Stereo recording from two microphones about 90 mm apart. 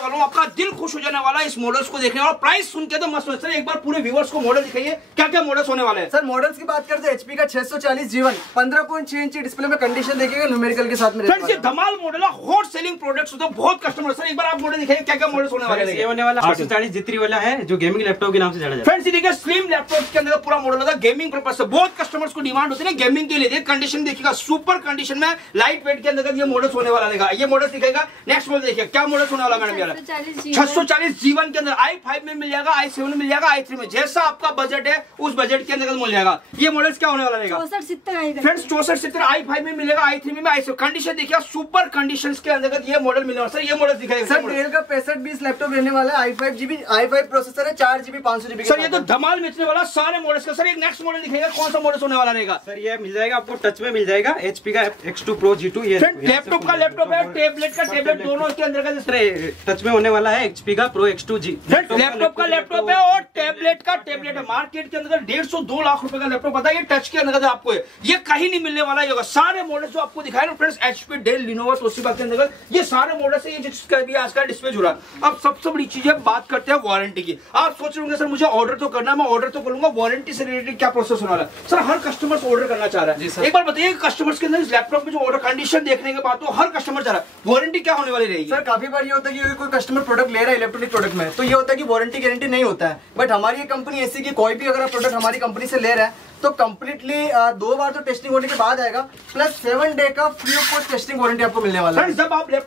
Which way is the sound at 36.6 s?
20° left (ahead or behind).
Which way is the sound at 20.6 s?
Centre (ahead or behind).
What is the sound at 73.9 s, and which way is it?
Speech, 20° left (ahead or behind).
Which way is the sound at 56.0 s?
60° left (ahead or behind).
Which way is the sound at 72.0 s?
40° left (ahead or behind).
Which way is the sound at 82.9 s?
5° right (ahead or behind).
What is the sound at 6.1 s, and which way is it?
Speech, centre (ahead or behind).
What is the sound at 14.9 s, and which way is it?
Speech, centre (ahead or behind).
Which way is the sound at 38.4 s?
25° left (ahead or behind).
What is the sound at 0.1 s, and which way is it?
Speech, 5° left (ahead or behind).